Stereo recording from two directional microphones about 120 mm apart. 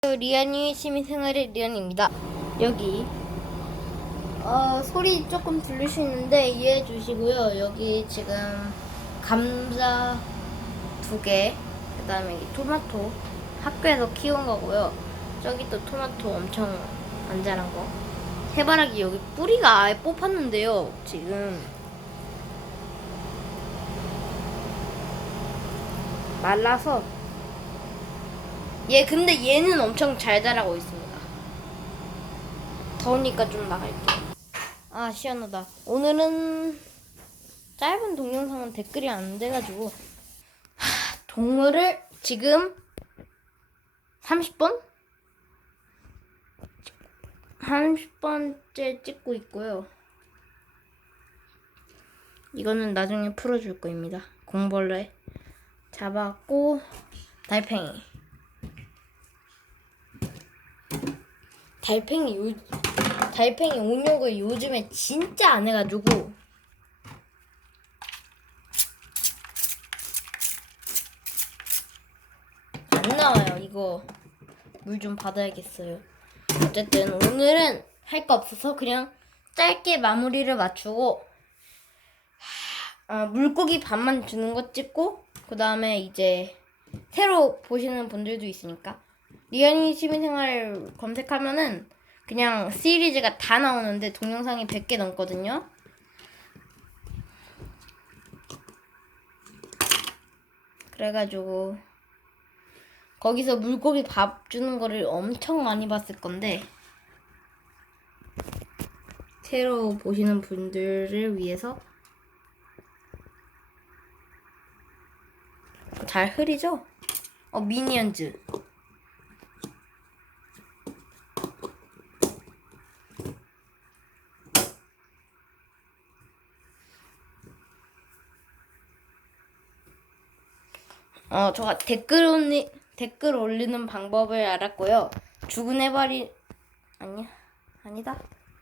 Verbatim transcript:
리안이의 취미생활의 리안입니다. 여기 어, 소리 조금 들릴 수 있는데 이해해 주시고요. 여기 지금 감자 두 개, 그 다음에 토마토 학교에서 키운 거고요. 저기 또 토마토 엄청 안 자란 거. 해바라기 여기 뿌리가 아예 뽑혔는데요. 지금 말라서 얘 근데 얘는 엄청 잘 자라고 있습니다. 더우니까 좀 나갈게요. 아 시원하다. 오늘은 짧은 동영상은 댓글이 안 돼가지고 하, 동물을 지금 삼십 번? 삼십 번째 찍고 있고요. 이거는 나중에 풀어줄 거입니다. 공벌레 잡았고 달팽이 달팽이 요 달팽이 온욕을 요즘에 진짜 안 해가지고 안 나와요. 이거 물 좀 받아야겠어요. 어쨌든 오늘은 할 거 없어서 그냥 짧게 마무리를 맞추고 어, 물고기 밥만 주는 거 찍고 그 다음에 이제 새로 보시는 분들도 있으니까 리안이 취미생활 검색하면은 그냥 시리즈가 다 나오는데 동영상이 백 개 넘거든요. 그래가지고 거기서 물고기 밥 주는 거를 엄청 많이 봤을 건데 새로 보시는 분들을 위해서 잘 흐리죠? 어 미니언즈 어, 제가 댓글 올리, 댓글 올리는 방법을 알았고요. 죽은 해바리, 아니야, 아니다.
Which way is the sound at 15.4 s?
15° left (ahead or behind).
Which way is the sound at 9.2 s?
40° left (ahead or behind).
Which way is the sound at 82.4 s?
Centre (ahead or behind).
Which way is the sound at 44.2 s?
10° left (ahead or behind).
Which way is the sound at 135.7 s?
20° left (ahead or behind).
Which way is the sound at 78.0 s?
75° left (ahead or behind).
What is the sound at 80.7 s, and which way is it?
Speech, 50° left (ahead or behind).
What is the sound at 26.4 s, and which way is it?
Speech, 20° left (ahead or behind).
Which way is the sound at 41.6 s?
35° left (ahead or behind).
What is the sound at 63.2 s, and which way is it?
Speech, 75° left (ahead or behind).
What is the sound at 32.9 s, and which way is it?
Speech, 5° left (ahead or behind).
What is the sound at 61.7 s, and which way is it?
A child's voice, 55° left (ahead or behind).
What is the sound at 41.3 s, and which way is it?
Speech, 20° left (ahead or behind).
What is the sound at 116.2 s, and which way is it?
Speech, 15° left (ahead or behind).